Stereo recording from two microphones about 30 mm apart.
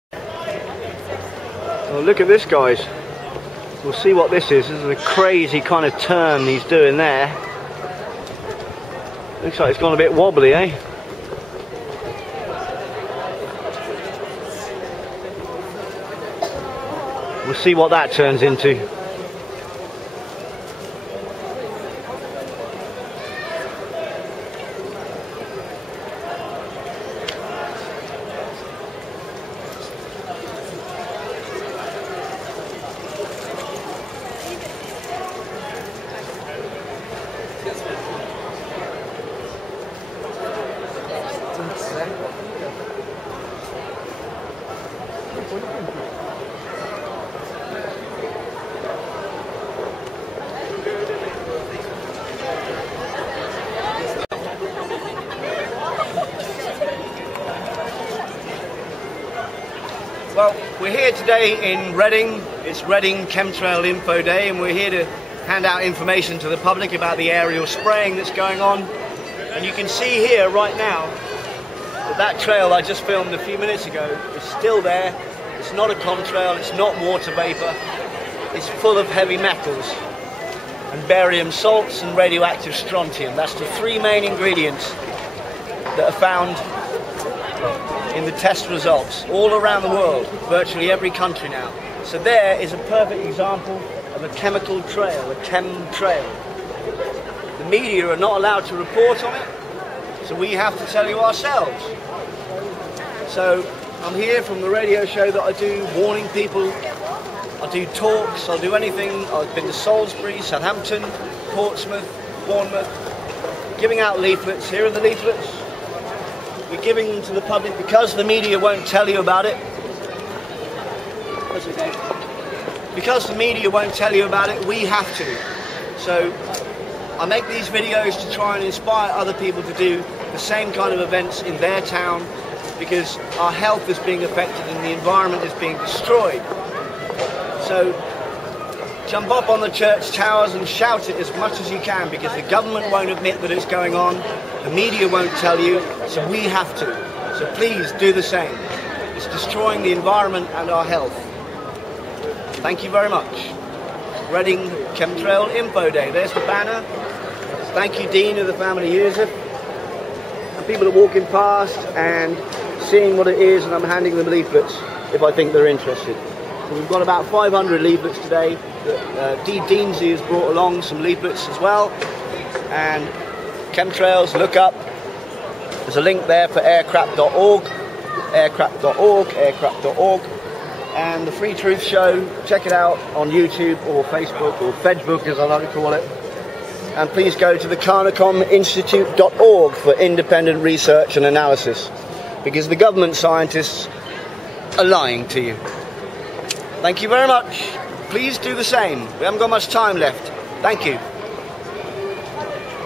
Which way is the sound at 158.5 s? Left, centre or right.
Right.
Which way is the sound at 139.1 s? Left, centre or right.
Centre.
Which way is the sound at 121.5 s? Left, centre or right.
Centre.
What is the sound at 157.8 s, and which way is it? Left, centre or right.
Speech, centre.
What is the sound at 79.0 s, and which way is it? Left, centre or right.
A man's voice, centre.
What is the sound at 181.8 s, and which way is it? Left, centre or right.
Speech, centre.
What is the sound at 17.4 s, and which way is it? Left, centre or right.
Speech, centre.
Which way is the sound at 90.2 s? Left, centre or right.
Centre.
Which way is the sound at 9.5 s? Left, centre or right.
Centre.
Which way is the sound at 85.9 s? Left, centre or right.
Centre.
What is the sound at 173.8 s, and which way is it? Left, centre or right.
Speech, centre.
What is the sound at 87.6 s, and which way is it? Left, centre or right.
A man's voice, centre.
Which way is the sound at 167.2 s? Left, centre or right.
Right.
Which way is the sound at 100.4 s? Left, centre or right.
Centre.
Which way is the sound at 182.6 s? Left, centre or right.
Right.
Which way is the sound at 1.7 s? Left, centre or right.
Centre.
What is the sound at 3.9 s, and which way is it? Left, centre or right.
Speech, centre.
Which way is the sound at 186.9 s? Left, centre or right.
Right.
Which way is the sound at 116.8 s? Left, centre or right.
Centre.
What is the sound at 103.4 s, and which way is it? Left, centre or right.
A man's voice, centre.